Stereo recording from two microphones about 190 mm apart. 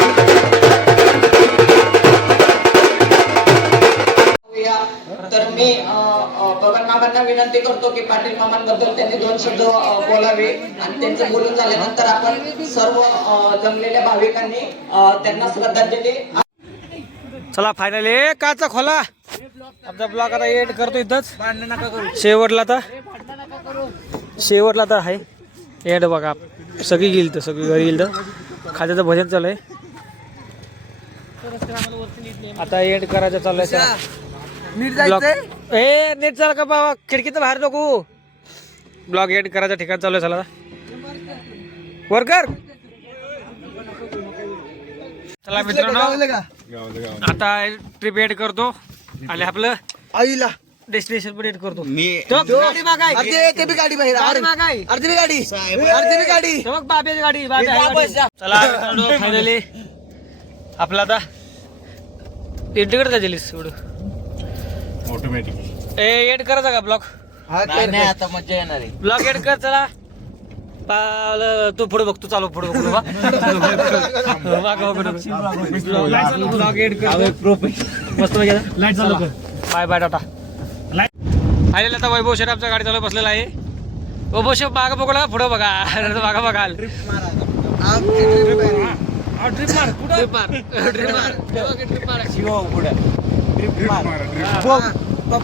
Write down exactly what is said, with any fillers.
तर मी बबन मामांना विनंती करतो की पाटील मामांबद्दल त्यांनी दोन शब्द बोलावे आणि त्यांचं बोलून झाल्यानंतर आपण सर्व जमलेल्या भाविकांनी त्यांना श्रद्धांजली. चला फायनली काचा खोला आमचा ब्लॉग आता एंड करतो इथंच. शेवटला तर शेवटला तर आहे एंड बघा. सगळी गेली तर सगळी घरी गेली तर खाद्याचं भजन चालू आहे. आता एंड करायचं चालू आहे. ए नेट चाल का बाबा खिडकीत बाहेर नको. ब्लॉग एंड करायचं ठिकाण चालू आहे. चला वर्कर चला मित्रांनो आता ट्रिप एंड करतो आणि आपलं आईला डेस्टिनेशन पण एंड करतो. मी गाडी मागाय अर्धी बी गाडी बाहेर अर्धी मागाय अर्धी बी गाडी अर्धी बी गाडी मग बाबेची गाडी बाबे. चला मित्रांनो फायनली आपला आता इंटिग्रेट झालीस एवढं ऑटोमॅटिक ए एंड करायचा का ब्लॉग. नाही आता मजा येणार आहे. ब्लॉग एंड कर. चला तू पुढे बघ तू चालू पुढे बघ ब्लॉग एंड कर मस्त लाईट चालू कर. Bye bye Tata. आलेला आता वैभव शेठ आमच्या गाडी चालू बसलेला आहे. वैभव शेठ मागं बघला पुढे बघा मागं बघाल. ट्रिप मार ट्रिप मार ट्रिप मार ट्रिप मार ट्रिप मार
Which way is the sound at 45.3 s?
5° left (ahead or behind).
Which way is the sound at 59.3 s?
15° left (ahead or behind).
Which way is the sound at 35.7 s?
25° left (ahead or behind).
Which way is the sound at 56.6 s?
20° left (ahead or behind).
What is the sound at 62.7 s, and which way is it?
Speech, 10° left (ahead or behind).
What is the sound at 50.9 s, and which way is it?
Speech, 15° left (ahead or behind).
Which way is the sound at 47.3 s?
5° left (ahead or behind).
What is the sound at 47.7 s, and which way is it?
Speech, 5° left (ahead or behind).